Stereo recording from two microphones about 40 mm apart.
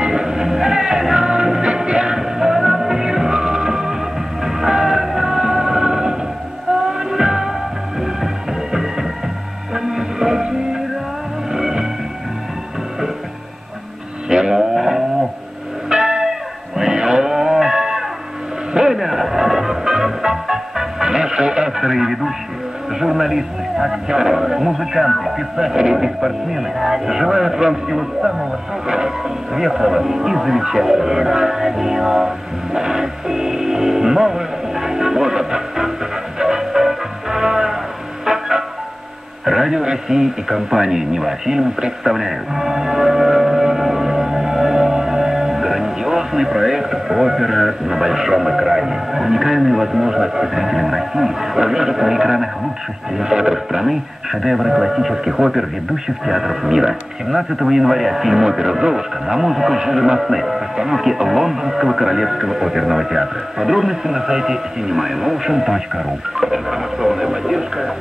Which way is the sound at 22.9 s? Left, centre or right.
Centre.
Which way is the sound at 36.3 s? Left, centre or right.
Centre.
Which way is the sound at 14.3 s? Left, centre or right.
Centre.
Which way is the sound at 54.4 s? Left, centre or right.
Centre.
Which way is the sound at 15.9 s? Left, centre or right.
Centre.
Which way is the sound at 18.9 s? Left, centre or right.
Centre.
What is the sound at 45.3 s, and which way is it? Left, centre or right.
Speech, centre.